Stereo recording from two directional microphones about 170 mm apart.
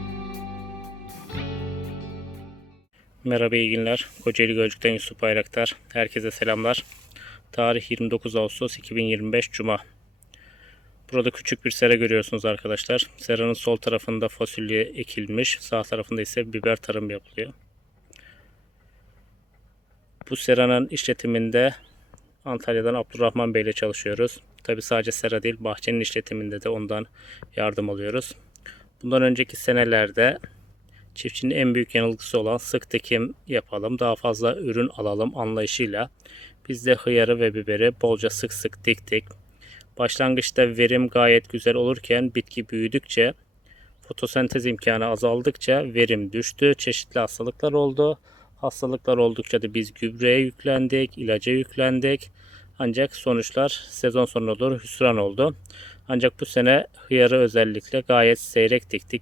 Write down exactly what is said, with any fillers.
Merhaba, iyi günler. Kocaeli Gölcük'ten Yusuf Bayraktar. Herkese selamlar. Tarih yirmi dokuz Ağustos iki bin yirmi beş Cuma. Burada küçük bir sera görüyorsunuz arkadaşlar. Seranın sol tarafında fasulye ekilmiş. Sağ tarafında ise biber tarım yapılıyor. Bu seranın işletiminde Antalya'dan Abdurrahman Bey ile çalışıyoruz. Tabi sadece sera değil, bahçenin işletiminde de ondan yardım alıyoruz. Bundan önceki senelerde çiftçinin en büyük yanılgısı olan sık dikim yapalım, daha fazla ürün alalım anlayışıyla biz de hıyarı ve biberi bolca sık sık diktik. Başlangıçta verim gayet güzel olurken bitki büyüdükçe, fotosentez imkanı azaldıkça verim düştü. Çeşitli hastalıklar oldu. Hastalıklar oldukça da biz gübreye yüklendik, ilaca yüklendik. Ancak sonuçlar sezon sonuna doğru hüsran oldu. Ancak bu sene hıyarı özellikle gayet seyrek diktik.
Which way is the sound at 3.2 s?
35° right (ahead or behind).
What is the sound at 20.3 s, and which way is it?
Speech, 35° right (ahead or behind).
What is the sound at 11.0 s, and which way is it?
Speech, 35° right (ahead or behind).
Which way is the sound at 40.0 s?
40° right (ahead or behind).